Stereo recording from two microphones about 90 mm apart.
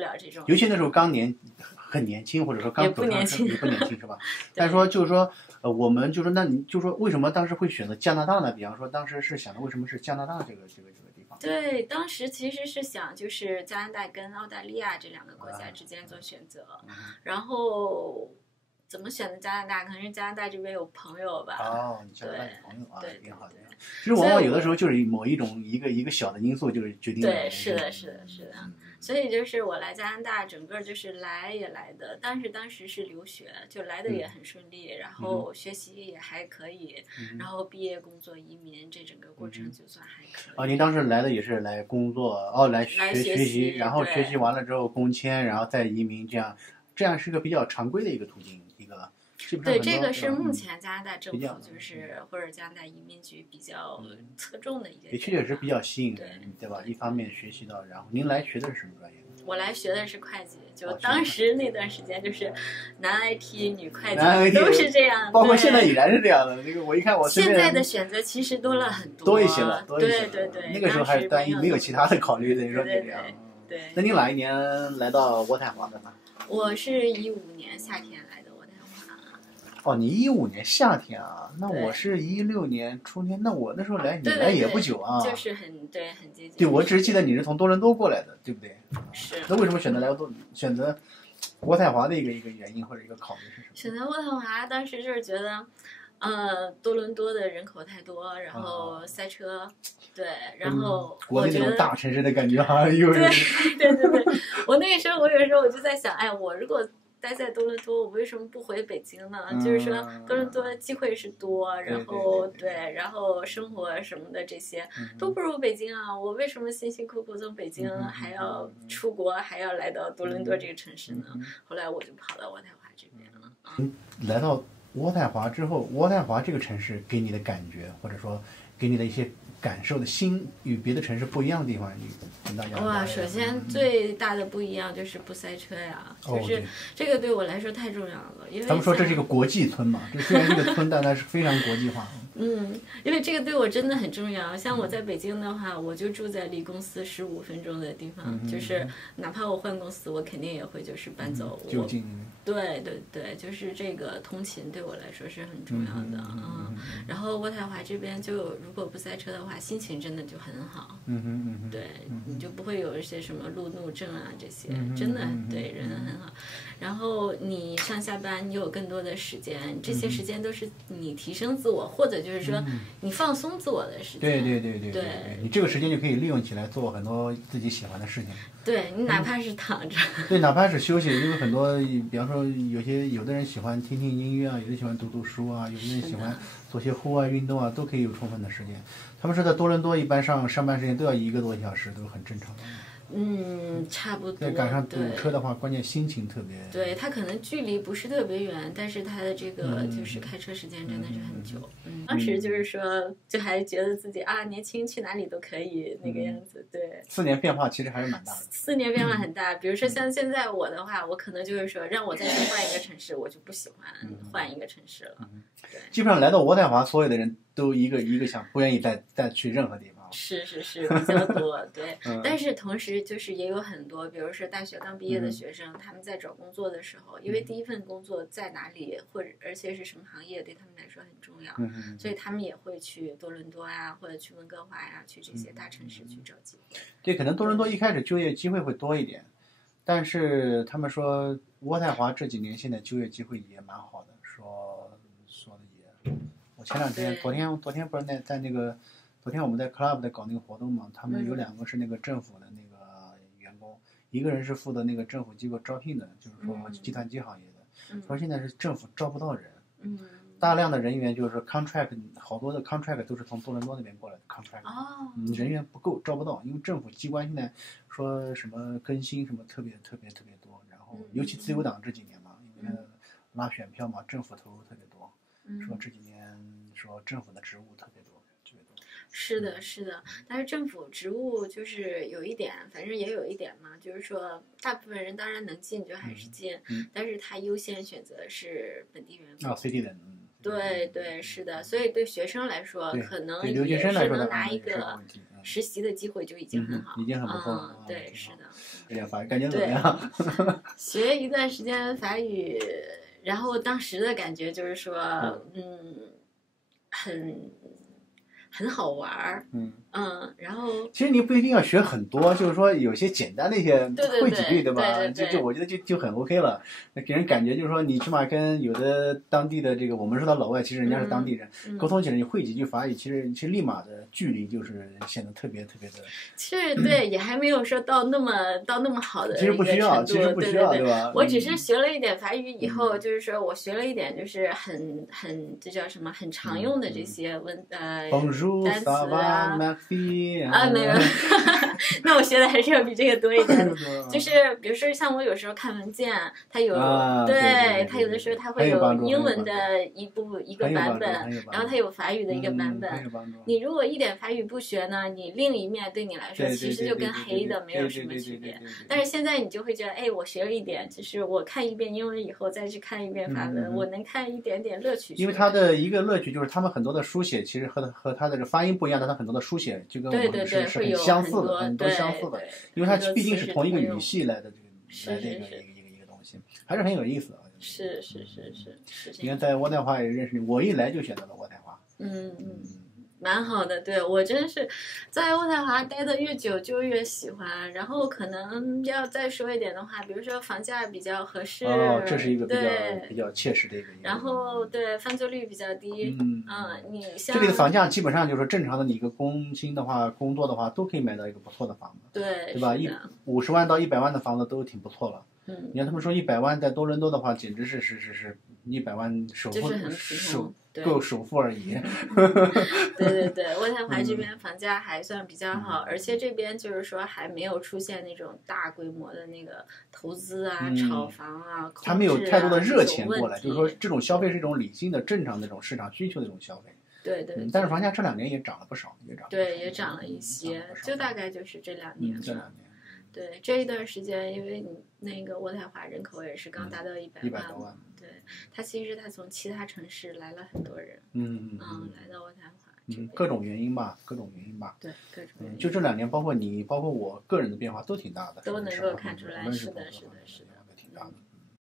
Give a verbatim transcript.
了这种。尤其那时候刚年很年轻，或者说刚走上社会也不年轻是吧？但是说就是说，呃，我们就说那你就说为什么当时会选择加拿大呢？比方说当时是想的为什么是加拿大这个这个这个地方？对，当时其实是想就是加拿大跟澳大利亚这两个国家之间做选择，啊、然后。怎么选择加拿大？可能是加拿大这边有朋友吧。哦，你加拿大有朋友啊，挺好的。其实往往有的时候就是某一种一个一个小的因素就是决定了。对，是的，是的，是的。嗯、所以就是我来加拿大，整个就是来也来的，但是当时是留学，就来的也很顺利，嗯、然后学习也还可以，嗯、然后毕业、工作、移民这整个过程就算还可以。哦，您当时来的也是来工作，哦，来学来学习，然后学习完了之后工签，然后再移民，这样这样是个比较常规的一个途径。对，这个是目前加拿大政府就是或者加拿大移民局比较侧重的一个，也确实比较吸引人， 对, 对吧？一方面学习到，然后您来学的是什么专业？我来学的是会计，就当时那段时间就是男 I T 女会计都是这样，包括现在依然是这样的。那个我一看我现在的选择其实多了很多，多一些了，多一些了。对对对，那个时候还是单一，没有其他的考虑的，你说这样。对，那您哪一年来到渥太华的呢？我是一五年夏天来的。哦，你一五年夏天啊，那我是一六年春天，那我那时候来你来也不久啊，对对对，就是很对很接近。对，我只是记得你是从多伦多过来的，对不对？是。那为什么选择来多选择渥太华的一个一个原因或者一个考虑是什么？选择渥太华当时就是觉得，呃，多伦多的人口太多，然后塞车，啊、对，然后我觉得、嗯、国内那种大城市的感觉好像有。对对对对，我那个时候我有时候我就在想，哎，我如果待在多伦多，我为什么不回北京呢？嗯、就是说多伦多机会是多，然后 对, 对, 对, 对，然后生活什么的这些、嗯、都不如北京啊！我为什么辛辛苦苦从北京还要出国，还要来到多伦多这个城市呢？嗯、后来我就跑到渥太华这边了。嗯、来到渥太华之后，渥太华这个城市给你的感觉，或者说给你的一些感受的新与别的城市不一样的地方，你跟大家哇，首先最大的不一样就是不塞车呀，嗯、就是这个对我来说太重要了，因为他们说这是一个国际村嘛，这虽然这个村，但它是非常国际化。嗯，因为这个对我真的很重要。像我在北京的话，嗯、我就住在离公司十五分钟的地方，嗯、就是哪怕我换公司，我肯定也会就是搬走。就近。对对对，就是这个通勤对我来说是很重要的。嗯。嗯嗯然后渥太华这边就如果不塞车的话，心情真的就很好。嗯嗯嗯。对，嗯、你就不会有一些什么路怒症啊这些，嗯、真的对人很好。然后你上下班你有更多的时间，这些时间都是你提升自我，或者就是说你放松自我的时间。对对对对 对, 对，你这个时间就可以利用起来做很多自己喜欢的事情。对，你哪怕是躺着。嗯、对，哪怕是休息，因为很多，比方说有些有的人喜欢听听音乐啊，有的喜欢读读书啊，有的人喜欢做些户外运动啊，都可以有充分的时间。他们说在多伦多一般上上班时间都要一个多小时，都是很正常的。嗯，差不多。再赶上堵车的话，关键心情特别。对，它可能距离不是特别远，但是它的这个就是开车时间真的是很久。嗯，嗯当时就是说，就还觉得自己啊年轻，去哪里都可以那个样子。对。四年变化其实还是蛮大的。四年变化很大，比如说像现在我的话，我可能就是说让我再去换一个城市，我就不喜欢换一个城市了。嗯、对。基本上来到渥太华，所有的人都一个一个想不愿意再再去任何地方。是是是比较多对、嗯、但是同时就是也有很多比如说大学刚毕业的学生、嗯、他们在找工作的时候因为第一份工作在哪里或者而且是什么行业对他们来说很重要、嗯、所以他们也会去多伦多呀或者去温哥华呀去这些大城市去找机会、嗯、对可能多伦多一开始就业机会会多一点 但是他们说渥太华这几年现在就业机会也蛮好的，说说的也，我前两天昨天昨天不是在在那个昨天我们在 club 在搞那个活动嘛，他们有两个是那个政府的那个员工，一个人是负责那个政府机构招聘的，就是说计算机行业的，说现在是政府招不到人，嗯。大量的人员就是说 contract 好多的 contract 都是从多伦多那边过来的 contract，哦，人员不够招不到，因为政府机关现在说什么更新什么特别特别特别多，然后尤其自由党这几年嘛，因为拉选票嘛，政府投入特别多，说这几年说政府的职务特别多。是的，是的，但是政府职务就是有一点，反正也有一点嘛，就是说大部分人当然能进就还是进，嗯嗯、但是他优先选择是本地员工。啊 ，C D 的，嗯，对对是的，所以对学生来说，可能也是能拿一个实习的机会就已经很好，嗯、已经很不错了。嗯、对，是的。哎呀，法语感觉怎么样？学一段时间法语，然后当时的感觉就是说，嗯，嗯很。很好玩，嗯嗯，然后其实你不一定要学很多，就是说有些简单的一些会几句，对吧？就就我觉得就就很 OK 了，给人感觉就是说你起码跟有的当地的这个我们说他老外，其实人家是当地人，嗯、沟通起来你会几句法语，其实其实立马的距离就是显得特别特别的。其实对，也还没有说到那么到那么好的一个程度，其实不需要，其实不需要， 对, 对, 对, 对吧？我只是学了一点法语以后，嗯、就是说我学了一点，就是很很这叫什么很常用的这些文、嗯、呃。单词啊，啊没有，那我学的还是要比这个多一点。就是比如说像我有时候看文件，它有、啊、对, 对, 对, 对它有的时候它会有英文的一部一个版本，然后它有法语的一个版本。嗯、你如果一点法语不学呢，你另一面对你来说其实就跟黑的没有什么区别。但是现在你就会觉得，哎，我学了一点，其实我看一遍英文以后再去看一遍法文，嗯、我能看一点点乐趣。因为它的一个乐趣就是他们很多的书写其实和和它的发音不一样，但它很多的书写就跟我们是是很相似的，很多相似的，因为它毕竟是同一个语系来的这个来这个一个一个一个东西，还是很有意思的。是是是是是。你看在渥太华也认识你，我一来就选择了渥太华。嗯嗯，蛮好的。对，我真是在渥太华待的越久就越喜欢。然后可能要再说一点的话，比如说房价比较合适，哦，这是一个比较比较切实的一个。然后对犯罪率比较低，嗯嗯，你像这里的房价基本上就是正常的，你一个工薪的话，工作的话都可以买到一个不错的房子，对对吧？一五十万到一百万的房子都挺不错了。嗯，你看他们说一百万在多伦多的话，简直是是是是一百万首付首够首付而已。对对对，渥太华这边房价还算比较好，嗯、而且这边就是说还没有出现那种大规模的那个投资啊、嗯、炒房啊、他没有太多的热钱过来，就是说这种消费是一种理性的、正常的这种市场需求的这种消费。对 对, 对、嗯，但是房价这两年也涨了不少，也涨了对，也涨了一些，就大概就是这两年、嗯。这两年。对，这一段时间，因为你那个渥太华人口也是刚达到一百万，一百多万。对，他其实他从其他城市来了很多人，嗯嗯嗯，来到渥太华，嗯，各种原因吧，各种原因吧。对，各种原因。嗯、就这两年，包括你，包括我个人的变化都挺大的，都能够看出来，是的，是的，是的，挺大的。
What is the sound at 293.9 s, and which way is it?
Speech, centre (ahead or behind).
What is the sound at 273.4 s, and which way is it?
Speech, 30° left (ahead or behind).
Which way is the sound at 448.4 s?
5° right (ahead or behind).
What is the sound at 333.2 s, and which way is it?
A woman's voice, 5° right (ahead or behind).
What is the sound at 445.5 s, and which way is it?
Speech, 35° left (ahead or behind).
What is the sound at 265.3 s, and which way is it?
Speech, 35° left (ahead or behind).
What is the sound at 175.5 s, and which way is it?
Speech, 35° left (ahead or behind).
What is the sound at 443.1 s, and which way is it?
Speech, 35° left (ahead or behind).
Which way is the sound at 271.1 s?
30° left (ahead or behind).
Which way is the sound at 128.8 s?
35° left (ahead or behind).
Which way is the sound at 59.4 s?
Centre (ahead or behind).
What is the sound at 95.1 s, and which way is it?
Speech, 5° right (ahead or behind).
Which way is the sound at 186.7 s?
35° left (ahead or behind).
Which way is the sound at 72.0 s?
30° left (ahead or behind).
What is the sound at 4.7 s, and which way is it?
Speech, 30° left (ahead or behind).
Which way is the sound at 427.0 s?
10° right (ahead or behind).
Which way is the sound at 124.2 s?
35° left (ahead or behind).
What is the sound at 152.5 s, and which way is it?
Speech, centre (ahead or behind).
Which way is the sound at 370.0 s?
Centre (ahead or behind).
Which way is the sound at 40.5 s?
25° left (ahead or behind).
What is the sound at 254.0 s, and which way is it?
Speech, 35° left (ahead or behind).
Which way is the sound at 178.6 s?
Centre (ahead or behind).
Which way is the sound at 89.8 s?
35° left (ahead or behind).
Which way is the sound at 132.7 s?
Centre (ahead or behind).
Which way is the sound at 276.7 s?
30° left (ahead or behind).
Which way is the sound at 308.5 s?
Centre (ahead or behind).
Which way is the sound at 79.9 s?
45° left (ahead or behind).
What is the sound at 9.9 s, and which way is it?
Speech, 25° left (ahead or behind).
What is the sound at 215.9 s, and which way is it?
Speech, 35° left (ahead or behind).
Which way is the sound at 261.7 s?
35° left (ahead or behind).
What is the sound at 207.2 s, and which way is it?
Speech, 35° left (ahead or behind).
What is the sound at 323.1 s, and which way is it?
Speech, 20° left (ahead or behind).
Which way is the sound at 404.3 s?
30° left (ahead or behind).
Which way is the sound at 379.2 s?
35° left (ahead or behind).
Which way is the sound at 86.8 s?
35° left (ahead or behind).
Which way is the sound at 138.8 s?
35° left (ahead or behind).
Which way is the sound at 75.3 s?
55° left (ahead or behind).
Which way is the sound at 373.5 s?
35° left (ahead or behind).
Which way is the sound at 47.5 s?
30° left (ahead or behind).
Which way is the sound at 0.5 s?
25° left (ahead or behind).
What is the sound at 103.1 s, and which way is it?
Speech, centre (ahead or behind).